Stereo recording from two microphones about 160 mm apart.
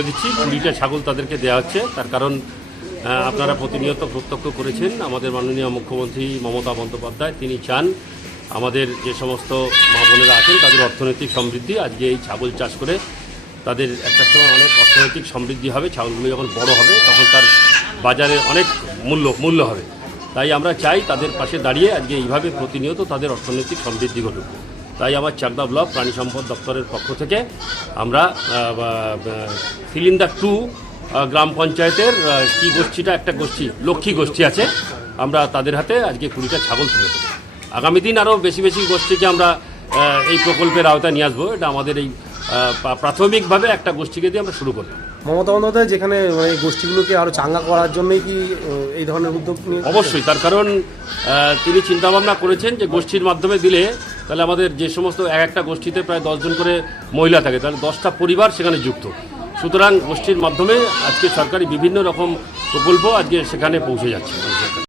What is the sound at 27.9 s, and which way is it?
Speech, centre (ahead or behind).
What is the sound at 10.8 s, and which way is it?
Speech, centre (ahead or behind).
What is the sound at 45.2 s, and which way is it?
Speech, 20° right (ahead or behind).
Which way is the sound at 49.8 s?
Centre (ahead or behind).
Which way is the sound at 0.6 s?
Centre (ahead or behind).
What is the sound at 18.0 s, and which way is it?
Speech, centre (ahead or behind).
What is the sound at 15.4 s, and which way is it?
Speech, centre (ahead or behind).